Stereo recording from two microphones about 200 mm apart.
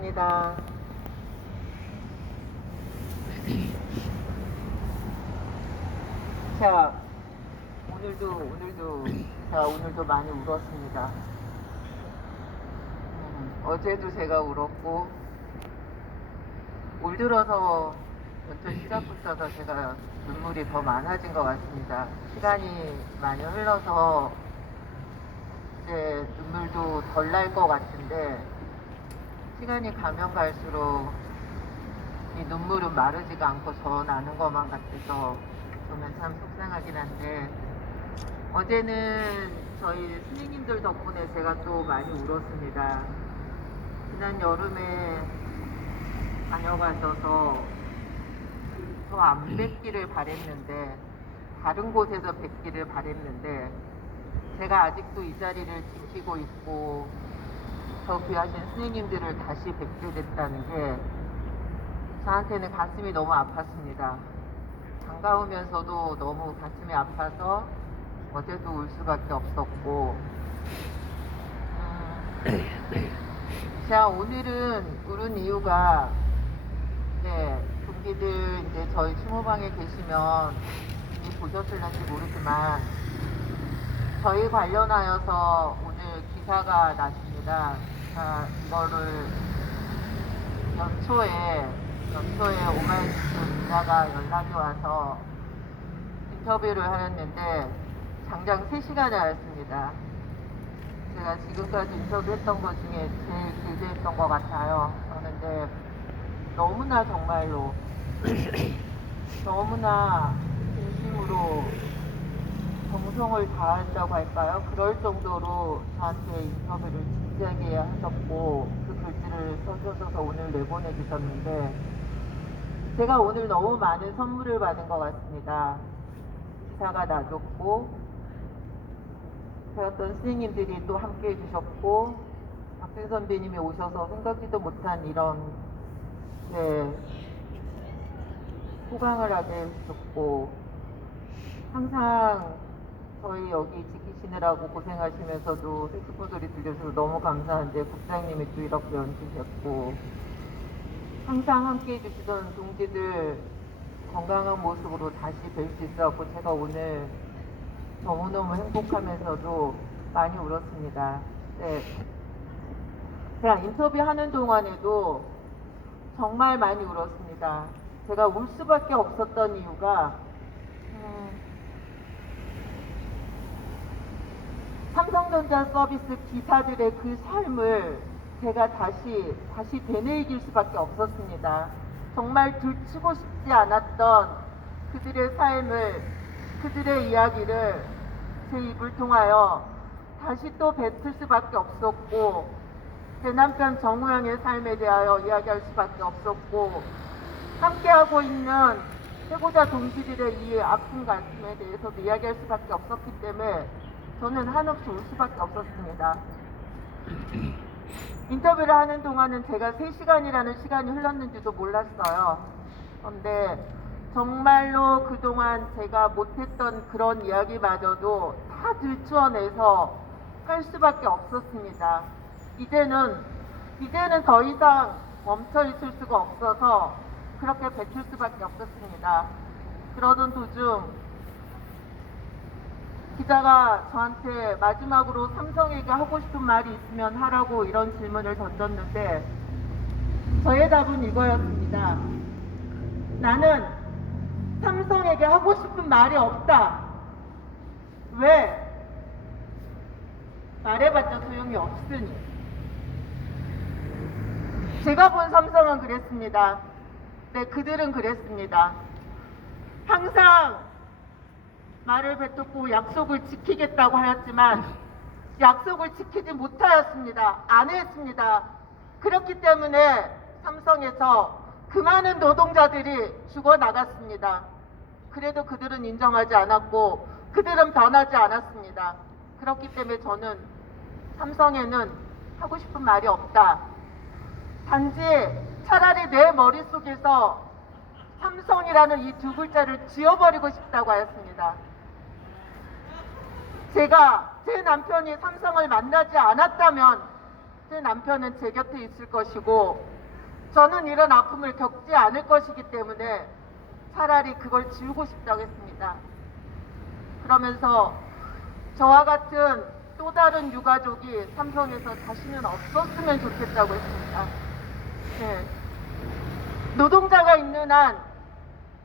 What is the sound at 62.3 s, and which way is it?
A woman's voice, 20° left (ahead or behind).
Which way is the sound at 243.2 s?
60° right (ahead or behind).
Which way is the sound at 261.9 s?
45° left (ahead or behind).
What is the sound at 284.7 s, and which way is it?
A woman's voice, 20° left (ahead or behind).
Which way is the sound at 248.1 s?
55° right (ahead or behind).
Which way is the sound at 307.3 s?
20° left (ahead or behind).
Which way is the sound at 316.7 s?
20° left (ahead or behind).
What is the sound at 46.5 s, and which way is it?
Speech, 60° left (ahead or behind).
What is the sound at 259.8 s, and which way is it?
A woman's voice, 40° left (ahead or behind).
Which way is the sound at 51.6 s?
25° left (ahead or behind).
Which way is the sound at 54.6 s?
40° left (ahead or behind).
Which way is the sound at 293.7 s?
20° left (ahead or behind).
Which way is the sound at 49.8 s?
50° left (ahead or behind).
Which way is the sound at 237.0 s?
20° left (ahead or behind).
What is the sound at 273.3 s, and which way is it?
A woman's voice, 20° left (ahead or behind).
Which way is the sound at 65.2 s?
20° left (ahead or behind).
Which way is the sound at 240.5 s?
55° right (ahead or behind).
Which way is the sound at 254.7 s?
5° right (ahead or behind).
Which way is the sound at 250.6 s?
60° right (ahead or behind).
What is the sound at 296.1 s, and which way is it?
A man's voice, 20° left (ahead or behind).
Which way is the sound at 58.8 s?
15° left (ahead or behind).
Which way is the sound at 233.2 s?
15° left (ahead or behind).